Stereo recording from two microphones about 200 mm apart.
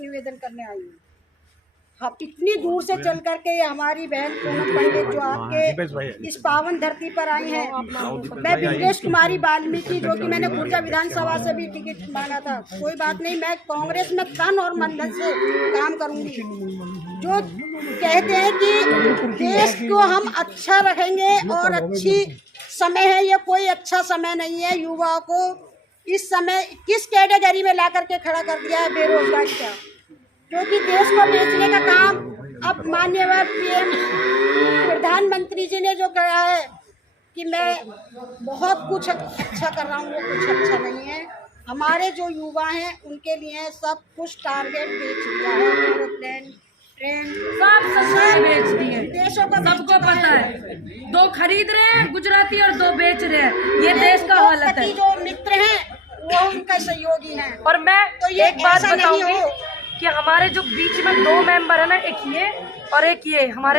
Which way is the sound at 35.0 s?
10° left (ahead or behind).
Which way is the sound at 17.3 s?
5° left (ahead or behind).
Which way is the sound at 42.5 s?
5° left (ahead or behind).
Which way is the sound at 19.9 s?
5° left (ahead or behind).